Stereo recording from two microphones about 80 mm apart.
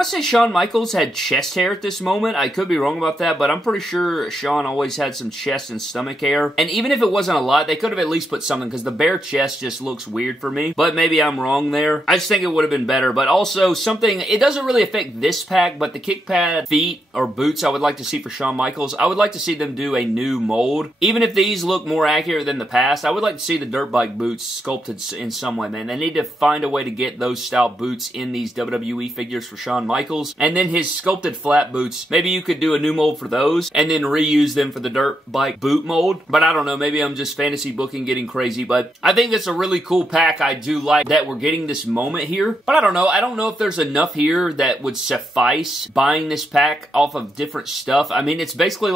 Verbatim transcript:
I say Shawn Michaels had chest hair at this moment. I could be wrong about that, but I'm pretty sure Shawn always had some chest and stomach hair. And even if it wasn't a lot, they could have at least put something, because the bare chest just looks weird for me. But maybe I'm wrong there. I just think it would have been better. But also, something, it doesn't really affect this pack, but the kick pad feet or boots I would like to see for Shawn Michaels. I would like to see them do a new mold. Even if these look more accurate than the past, I would like to see the dirt bike boots sculpted in some way, man. They need to find a way to get those style boots in these W W E figures for Shawn Michaels. And then his sculpted flat boots, maybe you could do a new mold for those and then reuse them for the dirt bike boot mold. But I don't know, maybe I'm just fantasy booking getting crazy, but I think that's a really cool pack. I do like that we're getting this moment here, but I don't know. I don't know if there's enough here that would suffice buying this pack off of different stuff. I mean, it's basically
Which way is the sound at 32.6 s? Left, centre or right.
Centre.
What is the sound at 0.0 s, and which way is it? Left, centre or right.
Speech, centre.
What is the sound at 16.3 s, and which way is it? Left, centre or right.
Speech, centre.